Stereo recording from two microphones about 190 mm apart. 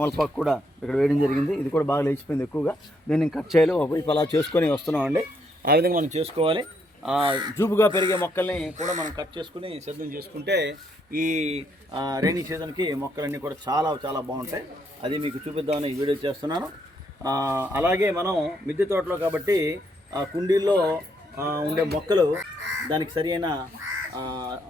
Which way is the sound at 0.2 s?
Centre (ahead or behind).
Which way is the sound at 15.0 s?
30° right (ahead or behind).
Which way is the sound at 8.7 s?
40° right (ahead or behind).